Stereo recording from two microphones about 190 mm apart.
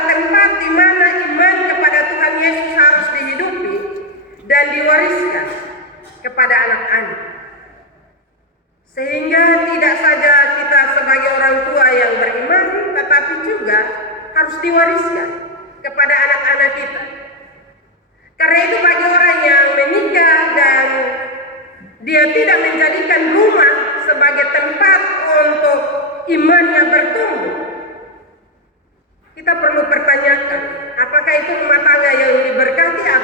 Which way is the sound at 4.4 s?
50° left (ahead or behind).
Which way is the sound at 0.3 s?
50° left (ahead or behind).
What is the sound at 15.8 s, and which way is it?
A man's voice, 50° left (ahead or behind).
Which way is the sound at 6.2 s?
50° left (ahead or behind).